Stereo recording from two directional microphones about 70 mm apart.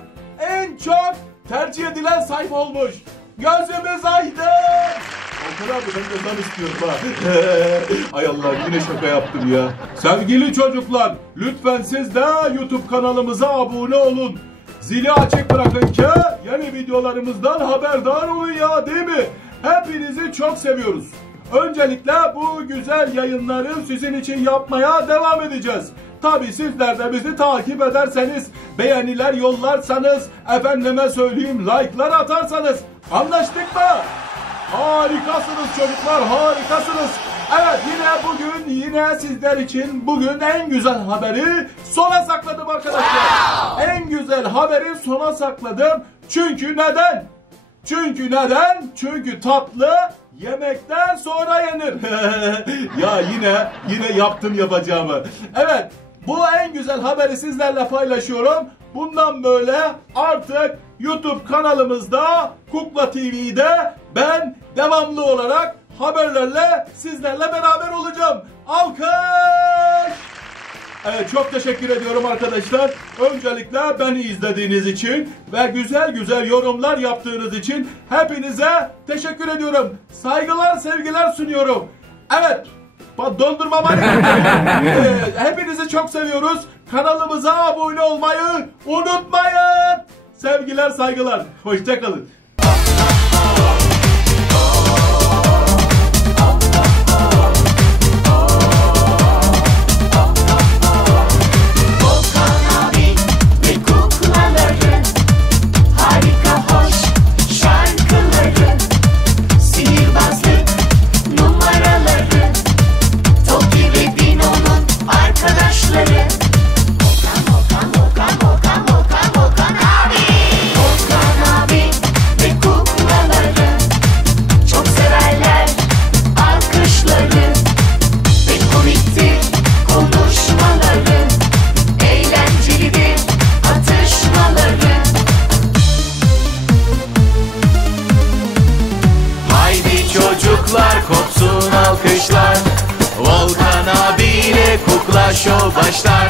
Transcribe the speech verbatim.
en çok tercih edilen sayfa olmuş. Gözümüz aydın. Volkan abi ben de zam istiyorum ha. Ay Allah yine şaka yaptım ya. Sevgili çocuklar lütfen siz de YouTube kanalımıza abone olun. Zili açık bırakın ki yeni videolarımızdan haberdar olun ya, değil mi? Hepinizi çok seviyoruz. Öncelikle bu güzel yayınları sizin için yapmaya devam edeceğiz. Tabi sizler de bizi takip ederseniz, beğeniler yollarsanız, efendime söyleyeyim like'lar atarsanız, anlaştık mı? Harikasınız çocuklar, harikasınız. Evet yine bugün yine sizler için bugün en güzel haberi sona sakladım arkadaşlar. Wow! En güzel haberi sona sakladım. Çünkü neden? Çünkü neden? Çünkü tatlı yemekten sonra yenir. Ya yine yine yaptım yapacağımı. Evet bu en güzel haberi sizlerle paylaşıyorum. Bundan böyle artık YouTube kanalımızda Kukla T V'de ben devamlı olarak haberlerle sizlerle beraber olacağım. Alkış! Evet çok teşekkür ediyorum arkadaşlar. Öncelikle beni izlediğiniz için ve güzel güzel yorumlar yaptığınız için hepinize teşekkür ediyorum. Saygılar, sevgiler sunuyorum. Evet. Dondurma var. Hepinizi çok seviyoruz. Kanalımıza abone olmayı unutmayın. Sevgiler, saygılar. Hoşça kalın. Kopsun alkışlar, Volkan abiyle Kukla Show başlar.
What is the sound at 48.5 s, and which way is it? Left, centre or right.
A man's voice, centre.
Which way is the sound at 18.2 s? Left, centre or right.
Left.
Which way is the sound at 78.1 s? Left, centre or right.
Centre.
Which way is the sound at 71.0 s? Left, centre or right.
Centre.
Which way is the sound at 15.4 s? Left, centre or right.
Centre.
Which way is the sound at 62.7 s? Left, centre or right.
Centre.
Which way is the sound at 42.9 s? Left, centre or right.
Centre.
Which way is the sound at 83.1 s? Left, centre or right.
Centre.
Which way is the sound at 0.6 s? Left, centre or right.
Left.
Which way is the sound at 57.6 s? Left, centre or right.
Centre.